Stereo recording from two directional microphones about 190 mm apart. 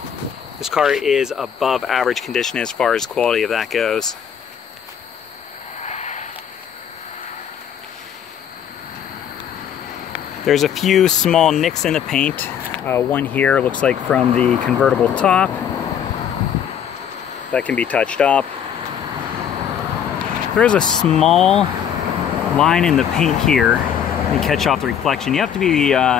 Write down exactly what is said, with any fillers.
This car is above average condition as far as quality of that goes. There's a few small nicks in the paint. Uh, one here looks like from the convertible top. That can be touched up. There's a small line in the paint here to catch off the reflection. You have to be uh,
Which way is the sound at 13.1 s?
10° left (ahead or behind).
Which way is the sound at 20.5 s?
5° left (ahead or behind).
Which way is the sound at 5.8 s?
35° left (ahead or behind).